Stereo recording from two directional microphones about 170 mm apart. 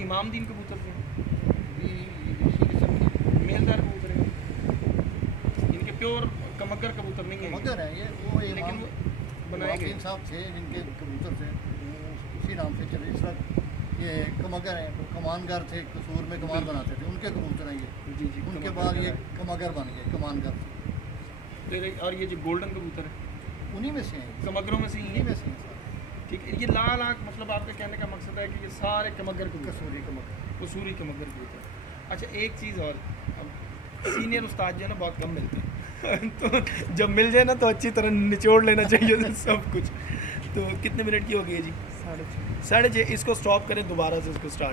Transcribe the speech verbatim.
इमाम दीन कबूतर से मेलदार कबूतर है, इनके प्योर कमगर कबूतर नहीं है, कमगर है ये, वो लेकिन वो बनाए गए साहब थे जिनके कबूतर थे उसी नाम से चले। इस वक्त ये कमगर है, कमानगर थे, कसूर में कमान बनाते थे, उनके कबूतर हैं ये जी जी। उनके बाद ये कमगर बन गए कमानगर से। और ये जो गोल्डन कबूतर है उन्हीं में से हैं, कमगरों में से ही में से हैं। ठीक है, ये लाल आँख मतलब आपके कहने का मकसद है कि ये सारे कमगर कसूरी कमगर कसूरी कमगर कबूतर। अच्छा एक चीज़ और, अब सीनियर उस्ताद जो है ना बहुत कम मिलते हैं तो जब मिल जाए ना तो अच्छी तरह निचोड़ लेना चाहिए सब कुछ। तो कितने मिनट की हो गई है जी? साढ़े छः साढ़े छः इसको स्टॉप करें, दोबारा से इसको स्टार्ट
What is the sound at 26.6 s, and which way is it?
Speech, 55° left (ahead or behind).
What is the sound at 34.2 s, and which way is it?
Speech, 50° left (ahead or behind).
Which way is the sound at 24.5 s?
50° left (ahead or behind).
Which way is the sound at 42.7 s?
50° left (ahead or behind).